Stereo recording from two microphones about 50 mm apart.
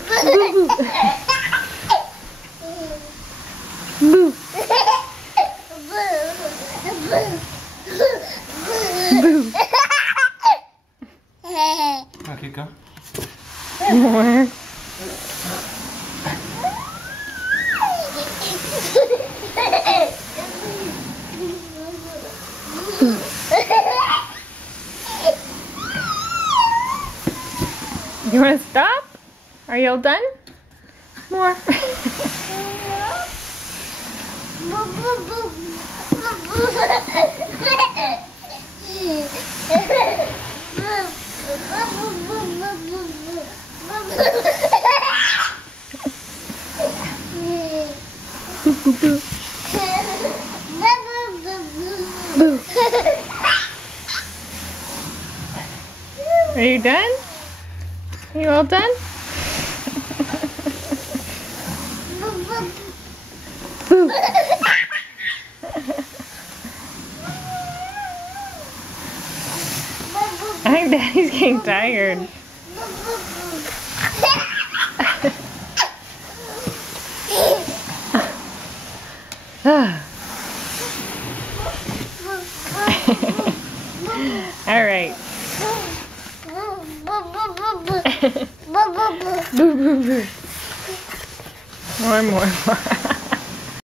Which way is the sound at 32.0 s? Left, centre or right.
Centre.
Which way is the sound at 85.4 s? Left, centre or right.
Centre.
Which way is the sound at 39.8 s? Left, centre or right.
Left.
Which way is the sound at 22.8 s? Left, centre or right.
Centre.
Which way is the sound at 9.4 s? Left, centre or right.
Centre.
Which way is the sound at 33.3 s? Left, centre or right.
Centre.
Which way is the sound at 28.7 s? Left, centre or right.
Right.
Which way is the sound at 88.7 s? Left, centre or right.
Centre.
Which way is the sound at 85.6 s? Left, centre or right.
Left.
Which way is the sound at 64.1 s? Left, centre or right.
Centre.